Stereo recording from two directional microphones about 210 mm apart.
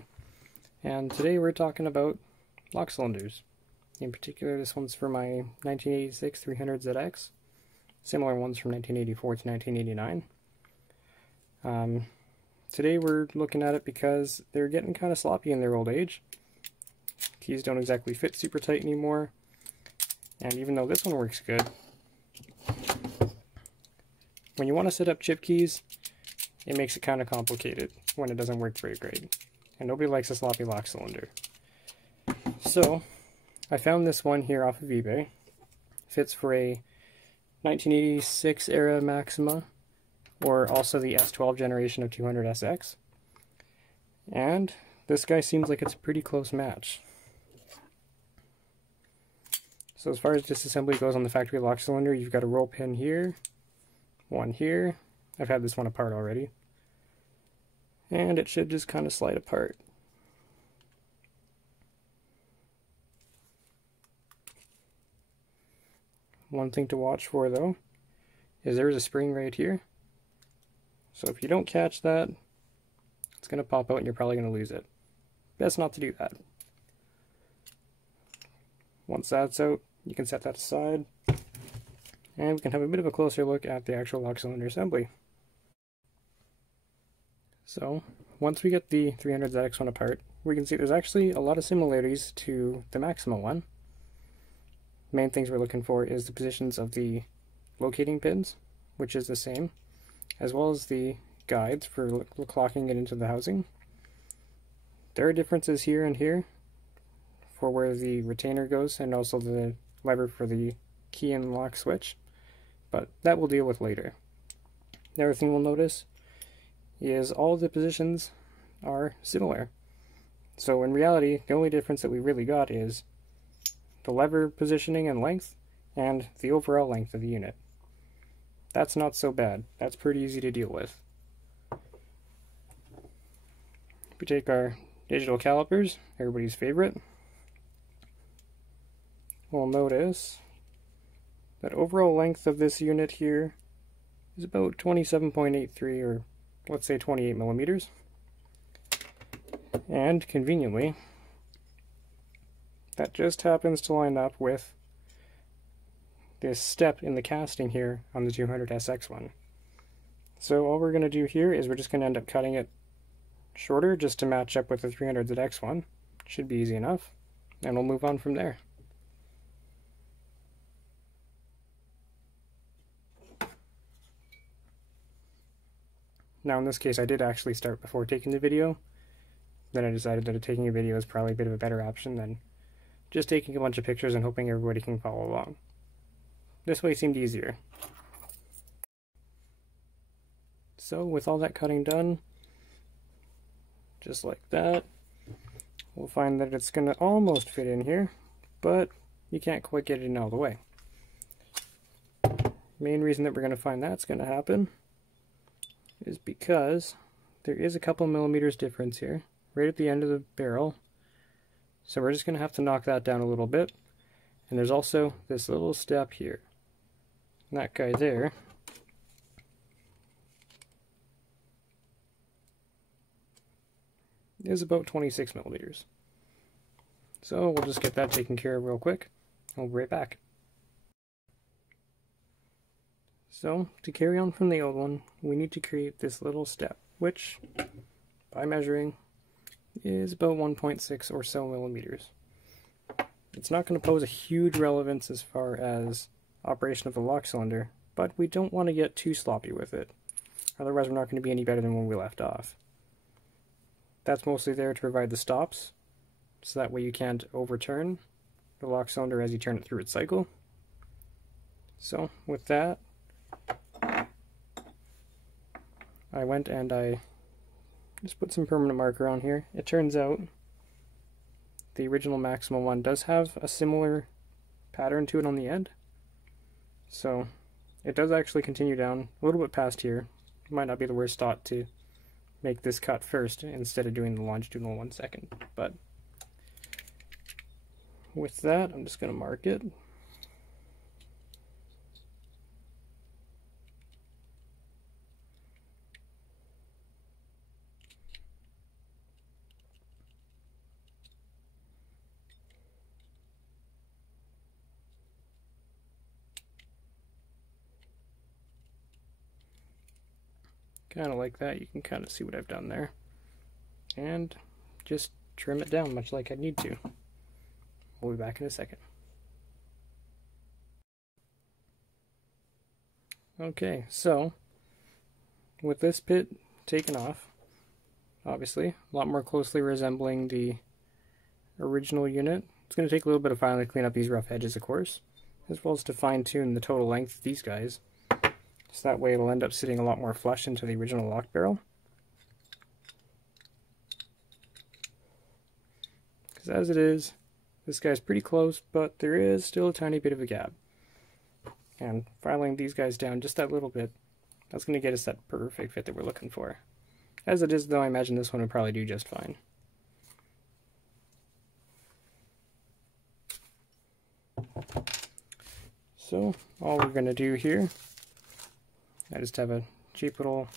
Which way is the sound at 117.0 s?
20° right (ahead or behind).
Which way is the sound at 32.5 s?
10° right (ahead or behind).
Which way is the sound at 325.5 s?
10° right (ahead or behind).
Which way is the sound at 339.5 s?
Centre (ahead or behind).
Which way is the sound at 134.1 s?
Centre (ahead or behind).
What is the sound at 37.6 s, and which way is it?
Speech, 25° right (ahead or behind).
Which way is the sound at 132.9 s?
20° right (ahead or behind).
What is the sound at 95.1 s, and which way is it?
Speech, 20° right (ahead or behind).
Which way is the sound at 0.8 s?
5° right (ahead or behind).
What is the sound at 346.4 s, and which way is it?
Speech, 5° right (ahead or behind).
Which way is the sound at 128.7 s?
10° right (ahead or behind).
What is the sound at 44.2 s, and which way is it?
Speech, 10° right (ahead or behind).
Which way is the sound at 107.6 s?
15° right (ahead or behind).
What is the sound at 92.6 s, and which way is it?
Speech, 20° right (ahead or behind).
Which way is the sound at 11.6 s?
5° right (ahead or behind).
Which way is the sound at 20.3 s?
10° right (ahead or behind).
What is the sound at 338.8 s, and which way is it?
Speech, 20° right (ahead or behind).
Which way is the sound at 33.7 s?
15° right (ahead or behind).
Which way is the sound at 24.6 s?
Centre (ahead or behind).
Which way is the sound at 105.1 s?
20° right (ahead or behind).